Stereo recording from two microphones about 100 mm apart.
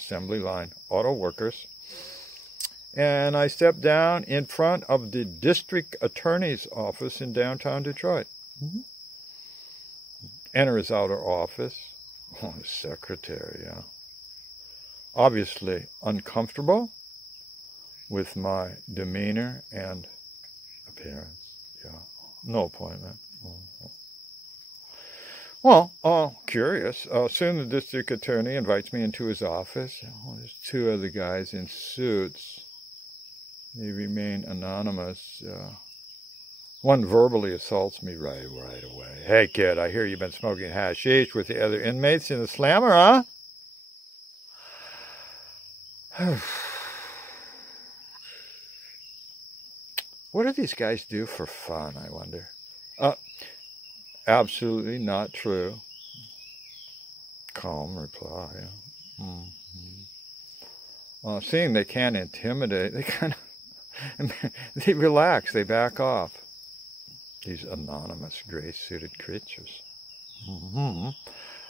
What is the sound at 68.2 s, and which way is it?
Speech, 20° left (ahead or behind).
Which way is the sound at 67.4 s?
25° left (ahead or behind).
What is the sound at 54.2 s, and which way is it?
Speech, 20° left (ahead or behind).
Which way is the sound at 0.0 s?
25° left (ahead or behind).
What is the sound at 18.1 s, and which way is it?
Speech, 25° left (ahead or behind).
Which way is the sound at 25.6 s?
25° left (ahead or behind).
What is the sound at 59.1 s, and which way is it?
Cricket, 25° left (ahead or behind).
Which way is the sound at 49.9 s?
20° left (ahead or behind).